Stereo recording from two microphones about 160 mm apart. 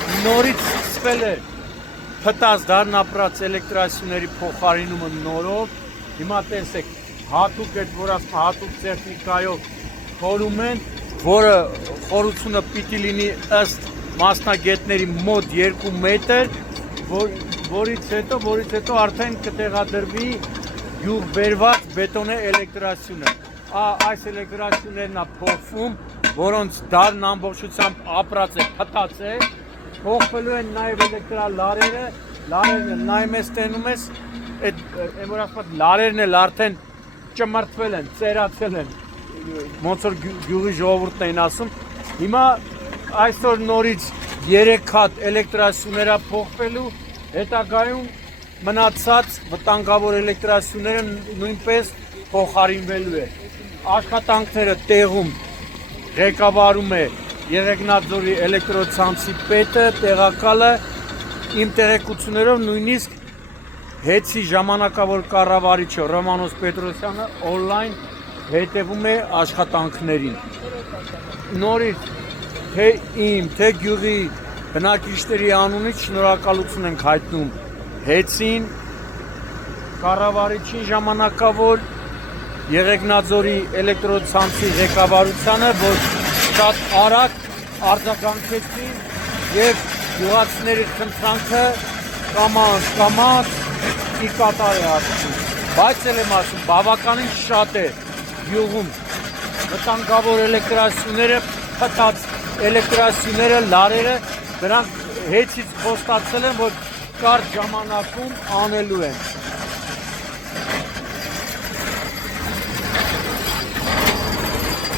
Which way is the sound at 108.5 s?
20° left (ahead or behind).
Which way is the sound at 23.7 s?
10° left (ahead or behind).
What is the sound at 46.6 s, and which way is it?
Speech, 10° left (ahead or behind).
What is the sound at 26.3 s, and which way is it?
Speech, 15° left (ahead or behind).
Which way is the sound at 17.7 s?
5° left (ahead or behind).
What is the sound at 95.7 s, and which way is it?
Speech, 20° left (ahead or behind).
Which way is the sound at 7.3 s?
10° left (ahead or behind).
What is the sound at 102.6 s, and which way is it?
Speech, 15° left (ahead or behind).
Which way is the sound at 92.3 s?
20° left (ahead or behind).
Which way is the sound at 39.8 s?
15° left (ahead or behind).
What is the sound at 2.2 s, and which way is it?
Speech, 10° left (ahead or behind).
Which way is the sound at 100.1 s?
15° left (ahead or behind).